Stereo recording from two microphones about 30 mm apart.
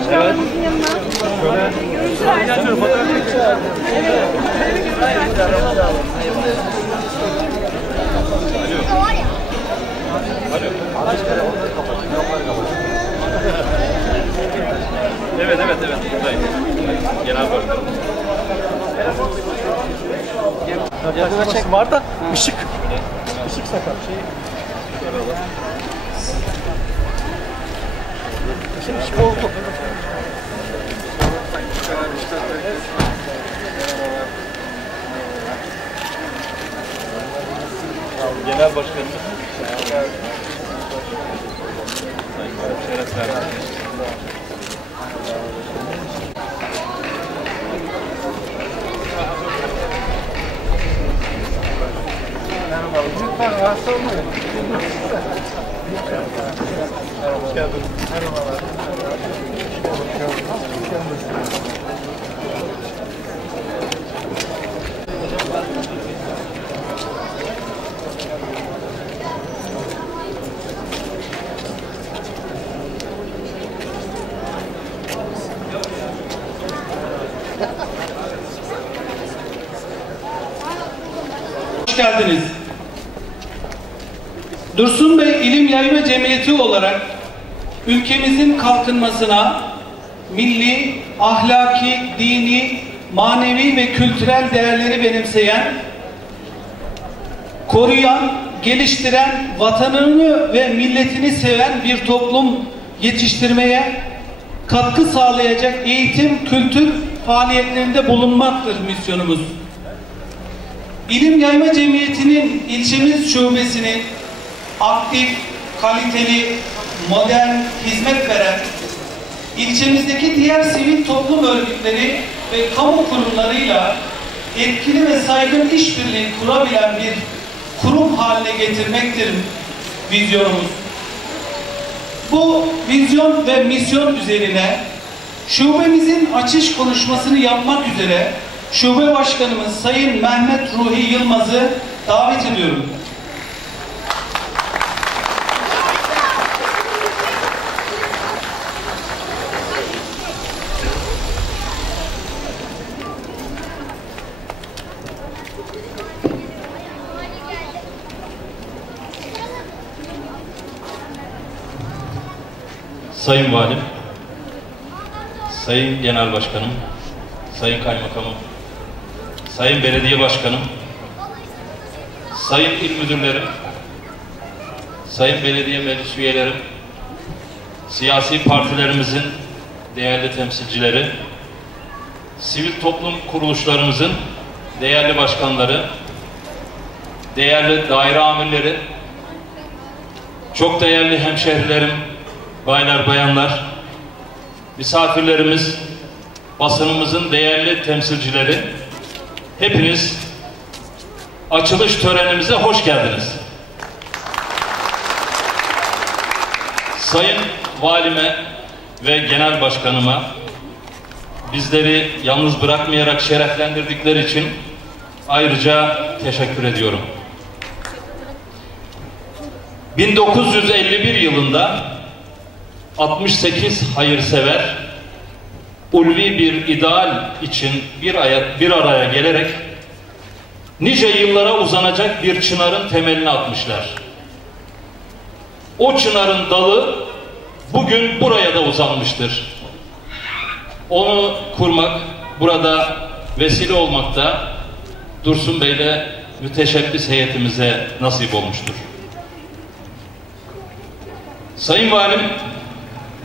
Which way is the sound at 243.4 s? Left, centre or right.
Left.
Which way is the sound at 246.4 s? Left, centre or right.
Left.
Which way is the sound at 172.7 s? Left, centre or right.
Centre.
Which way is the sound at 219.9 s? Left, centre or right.
Left.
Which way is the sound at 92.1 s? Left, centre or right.
Left.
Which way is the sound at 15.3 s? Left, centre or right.
Left.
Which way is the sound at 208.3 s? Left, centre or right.
Centre.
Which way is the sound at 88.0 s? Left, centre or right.
Left.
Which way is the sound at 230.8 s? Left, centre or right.
Left.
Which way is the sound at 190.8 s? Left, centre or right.
Left.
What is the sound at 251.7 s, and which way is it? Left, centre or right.
A man's voice, left.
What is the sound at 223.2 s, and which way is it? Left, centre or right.
A man's voice, left.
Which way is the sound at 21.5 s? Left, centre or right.
Left.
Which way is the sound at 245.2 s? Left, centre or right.
Left.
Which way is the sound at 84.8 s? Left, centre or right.
Left.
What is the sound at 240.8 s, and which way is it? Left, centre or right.
A man's voice, left.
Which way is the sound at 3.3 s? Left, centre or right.
Left.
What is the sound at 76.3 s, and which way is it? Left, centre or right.
Run, centre.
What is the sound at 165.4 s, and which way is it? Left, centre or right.
A man's voice, left.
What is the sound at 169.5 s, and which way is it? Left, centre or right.
A man's voice, left.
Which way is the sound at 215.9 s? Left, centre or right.
Centre.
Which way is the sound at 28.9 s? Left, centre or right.
Centre.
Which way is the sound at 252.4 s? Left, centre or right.
Left.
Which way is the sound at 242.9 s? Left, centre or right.
Left.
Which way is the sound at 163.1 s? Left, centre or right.
Left.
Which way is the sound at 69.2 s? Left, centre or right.
Centre.